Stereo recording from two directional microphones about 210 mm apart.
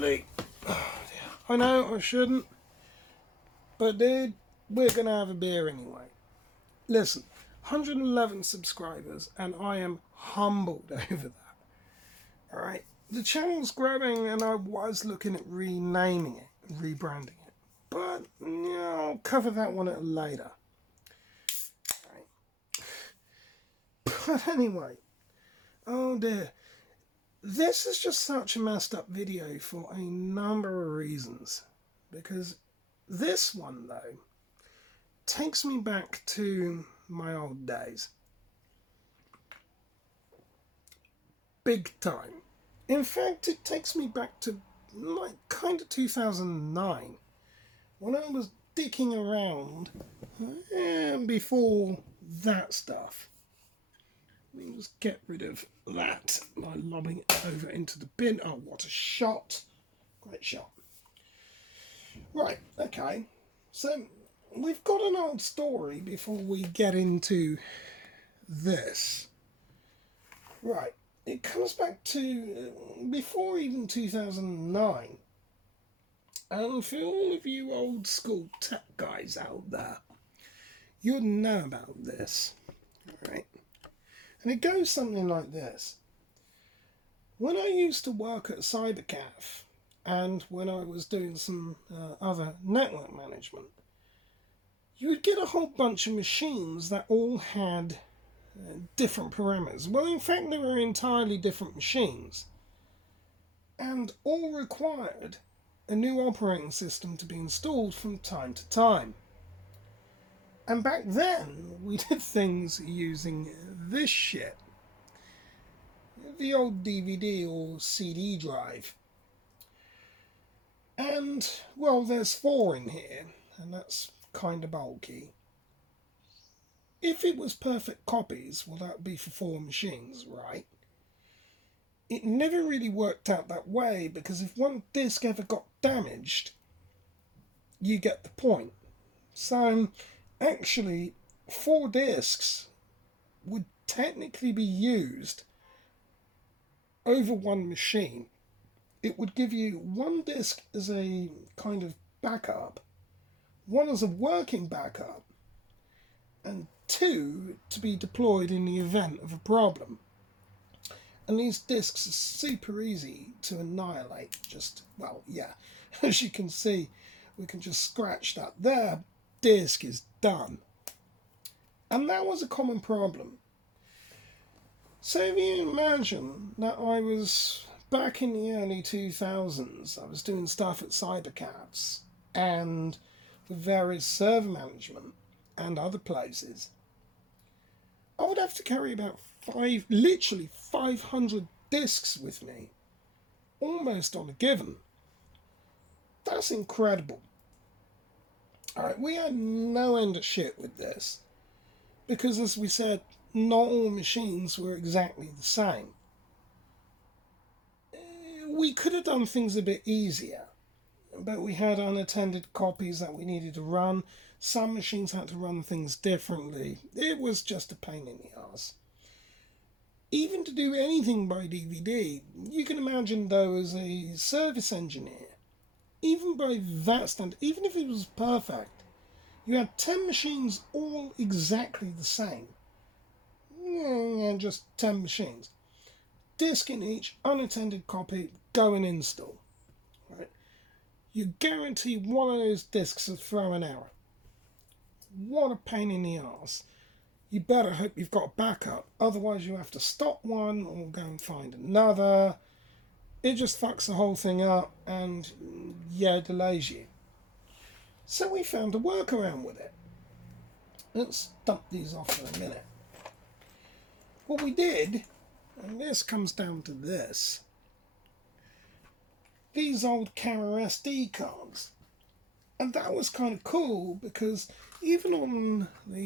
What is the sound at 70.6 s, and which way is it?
Speech, 25° right (ahead or behind).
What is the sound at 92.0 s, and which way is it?
Speech, 25° right (ahead or behind).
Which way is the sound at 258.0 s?
30° right (ahead or behind).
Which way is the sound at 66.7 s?
40° right (ahead or behind).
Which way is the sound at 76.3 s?
25° right (ahead or behind).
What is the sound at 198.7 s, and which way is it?
Speech, 30° right (ahead or behind).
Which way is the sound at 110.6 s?
20° right (ahead or behind).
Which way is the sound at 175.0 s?
25° right (ahead or behind).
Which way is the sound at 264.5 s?
30° right (ahead or behind).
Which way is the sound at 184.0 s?
30° right (ahead or behind).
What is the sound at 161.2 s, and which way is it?
Speech, 30° right (ahead or behind).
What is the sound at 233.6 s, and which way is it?
Speech, 25° right (ahead or behind).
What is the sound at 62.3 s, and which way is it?
Speech, 30° right (ahead or behind).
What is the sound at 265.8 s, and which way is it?
Speech, 40° right (ahead or behind).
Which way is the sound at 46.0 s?
20° right (ahead or behind).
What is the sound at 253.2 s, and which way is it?
Speech, 35° right (ahead or behind).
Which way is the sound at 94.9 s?
25° right (ahead or behind).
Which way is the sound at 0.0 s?
10° left (ahead or behind).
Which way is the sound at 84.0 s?
45° right (ahead or behind).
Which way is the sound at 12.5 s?
10° right (ahead or behind).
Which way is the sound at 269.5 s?
35° right (ahead or behind).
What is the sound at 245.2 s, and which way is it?
Speech, 30° right (ahead or behind).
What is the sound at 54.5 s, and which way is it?
Speech, 45° right (ahead or behind).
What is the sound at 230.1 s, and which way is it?
Speech, 25° right (ahead or behind).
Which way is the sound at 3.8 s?
20° right (ahead or behind).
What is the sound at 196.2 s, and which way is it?
Speech, 30° right (ahead or behind).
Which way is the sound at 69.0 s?
40° right (ahead or behind).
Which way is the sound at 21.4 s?
5° left (ahead or behind).